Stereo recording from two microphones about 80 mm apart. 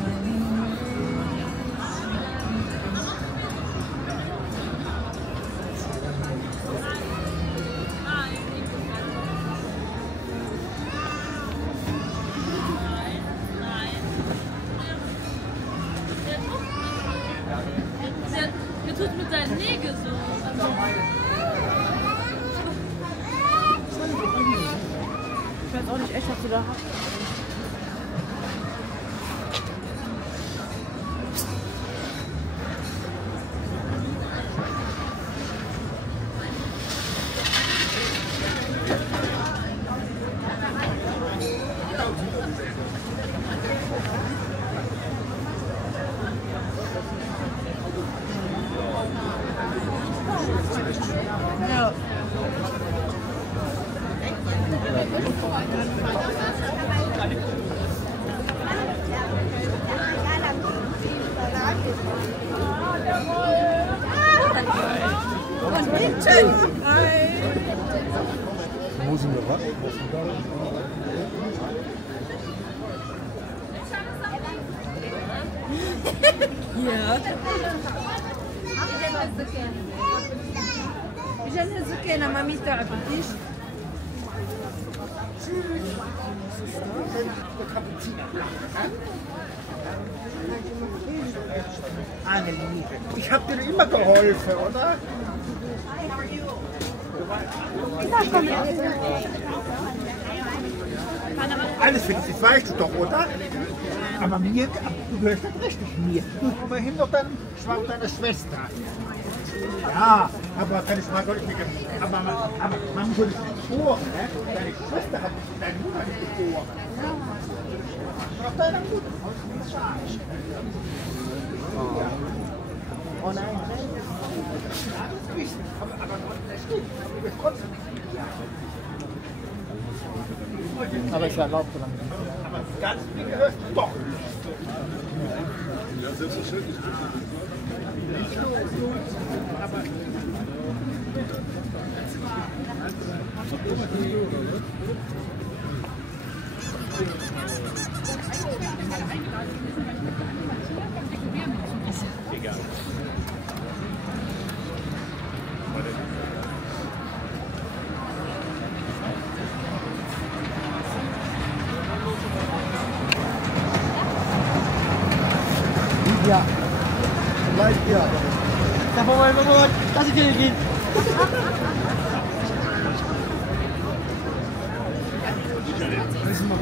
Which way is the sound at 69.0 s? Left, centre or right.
Right.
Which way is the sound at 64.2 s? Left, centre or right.
Right.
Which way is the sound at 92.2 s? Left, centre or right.
Right.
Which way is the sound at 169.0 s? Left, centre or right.
Left.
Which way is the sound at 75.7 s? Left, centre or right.
Left.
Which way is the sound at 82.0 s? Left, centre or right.
Right.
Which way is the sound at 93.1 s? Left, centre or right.
Right.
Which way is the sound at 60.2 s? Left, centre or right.
Right.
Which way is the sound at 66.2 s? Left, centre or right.
Right.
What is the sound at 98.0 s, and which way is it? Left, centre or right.
Speech, right.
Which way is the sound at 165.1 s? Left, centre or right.
Right.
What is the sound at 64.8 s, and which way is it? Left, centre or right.
Chatter, centre.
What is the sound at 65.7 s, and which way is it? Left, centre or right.
Chatter, right.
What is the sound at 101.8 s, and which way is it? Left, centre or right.
Speech, right.